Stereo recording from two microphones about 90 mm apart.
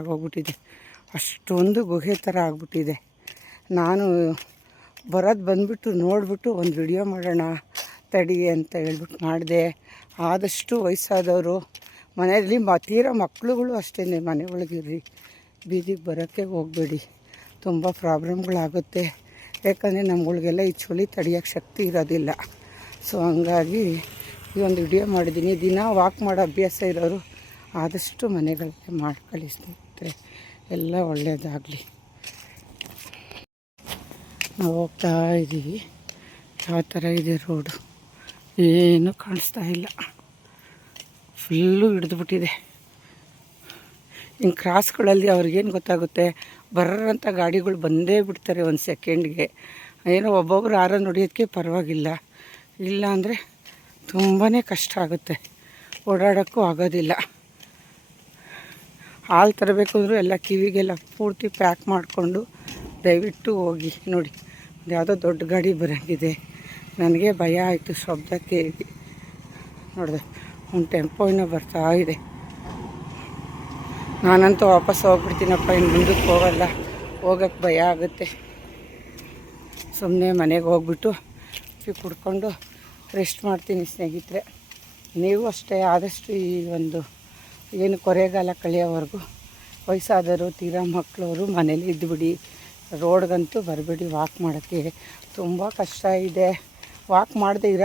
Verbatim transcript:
ಆಗೋಗ್ಬಿಟ್ಟಿದೆ, ಅಷ್ಟೊಂದು ಗುಹೆ ಥರ ಆಗ್ಬಿಟ್ಟಿದೆ. ನಾನು ಬರೋದು ಬಂದುಬಿಟ್ಟು ನೋಡಿಬಿಟ್ಟು ಒಂದು ವಿಡಿಯೋ ಮಾಡೋಣ ತಡಿ ಅಂತ ಹೇಳ್ಬಿಟ್ಟು ಮಾಡಿದೆ. ಆದಷ್ಟು ವಯಸ್ಸಾದವರು ಮನೆಯಲ್ಲಿ ಮ ತೀರಾ ಮಕ್ಳುಗಳು ಅಷ್ಟೇ ಮನೆ ಒಳಗಿರ್ರಿ, ಬೀದಿಗೆ ಬರೋಕ್ಕೆ ಹೋಗಬೇಡಿ. ತುಂಬ ಪ್ರಾಬ್ಲಮ್ಗಳಾಗುತ್ತೆ, ಯಾಕಂದರೆ ನಮ್ಗಳಿಗೆಲ್ಲ ಈ ಚಳಿ ತಡೆಯೋಕ್ಕೆ ಶಕ್ತಿ ಇರೋದಿಲ್ಲ. ಸೊ ಹಂಗಾಗಿ ಈ ಒಂದು ವಿಡಿಯೋ ಮಾಡಿದ್ದೀನಿ. ದಿನ ವಾಕ್ ಮಾಡೋ ಅಭ್ಯಾಸ ಇರೋರು ಆದಷ್ಟು ಮನೆಗಳಲ್ಲೇ ಮಾಡ್ಕೊಳ್ಳಿ ಸ್ನೇಹಿತರೆ, ಎಲ್ಲ ಒಳ್ಳೆಯದಾಗಲಿ. ನಾವು ಹೋಗ್ತಾ ಇದ್ದೀವಿ, ಯಾವ ಥರ ಇದೆ ರೋಡು ಏನೂ ಕಾಣಿಸ್ತಾ ಇಲ್ಲ, ಫುಲ್ಲು ಹಿಡಿದುಬಿಟ್ಟಿದೆ. ಹಿಂಗೆ ಕ್ರಾಸ್ಗಳಲ್ಲಿ ಅವ್ರಿಗೇನು ಗೊತ್ತಾಗುತ್ತೆ, ಬರೋಂಥ ಗಾಡಿಗಳು ಬಂದೇ ಬಿಡ್ತಾರೆ ಒಂದು ಸೆಕೆಂಡ್ಗೆ. ಏನೋ ಒಬ್ಬೊಬ್ರು ಆರನ್ನು ಹೊಡಿಯೋದಕ್ಕೆ ಪರವಾಗಿಲ್ಲ, ಇಲ್ಲ ಅಂದರೆ ತುಂಬಾ ಕಷ್ಟ ಆಗುತ್ತೆ, ಓಡಾಡೋಕ್ಕೂ ಆಗೋದಿಲ್ಲ. ಹಾಲು ತರಬೇಕು ಅಂದರೂ ಎಲ್ಲ ಕಿವಿಗೆಲ್ಲ ಪೂರ್ತಿ ಪ್ಯಾಕ್ ಮಾಡಿಕೊಂಡು ದಯವಿಟ್ಟು ಹೋಗಿ. ನೋಡಿ ಯಾವುದೋ ದೊಡ್ಡ ಗಾಡಿ ಬರೋಂಗಿದೆ, ನನಗೆ ಭಯ ಆಯಿತು ಶಬ್ದ ಕೇಳಿ. ನೋಡಿದೆ ಒಂದು ಟೆಂಪೋ ಇನ್ನೂ ಬರ್ತಾ ಇದೆ. ನಾನಂತೂ ವಾಪಸ್ ಹೋಗ್ಬಿಡ್ತೀನಪ್ಪ, ಇನ್ನು ಮುಂದಕ್ಕೆ ಹೋಗಲ್ಲ, ಹೋಗೋಕ್ಕೆ ಭಯ ಆಗುತ್ತೆ. ಸುಮ್ಮನೆ ಮನೆಗೆ ಹೋಗ್ಬಿಟ್ಟು ಕುಡ್ಕೊಂಡು ರೆಸ್ಟ್ ಮಾಡ್ತೀನಿ ಸ್ನೇಹಿತರೆ. ನೀವು ಅಷ್ಟೇ ಆದಷ್ಟು ಈ ಒಂದು ಏನು ಕೊರೆಗಾಲ ಕಳೆಯೋವರೆಗೂ ವಯಸ್ಸಾದರು ತೀರಾ ಮಕ್ಕಳವರು ಮನೇಲಿ ಇದ್ದುಬಿಡಿ, ರೋಡ್ಗಂತೂ ಬರಬೇಡಿ. ವಾಕ್ ಮಾಡೋಕ್ಕೆ ತುಂಬ ಕಷ್ಟ ಇದೆ, ವಾಕ್ ಮಾಡದೆ ಇರೋ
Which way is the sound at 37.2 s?
30° left (ahead or behind).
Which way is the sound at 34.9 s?
45° left (ahead or behind).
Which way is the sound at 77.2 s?
35° left (ahead or behind).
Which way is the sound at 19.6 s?
35° left (ahead or behind).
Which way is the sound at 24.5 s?
60° left (ahead or behind).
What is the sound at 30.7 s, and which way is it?
Speech, 85° left.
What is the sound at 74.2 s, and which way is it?
Speech, 30° left (ahead or behind).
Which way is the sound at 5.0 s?
30° left (ahead or behind).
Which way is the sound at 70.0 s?
10° left (ahead or behind).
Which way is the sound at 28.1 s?
50° left (ahead or behind).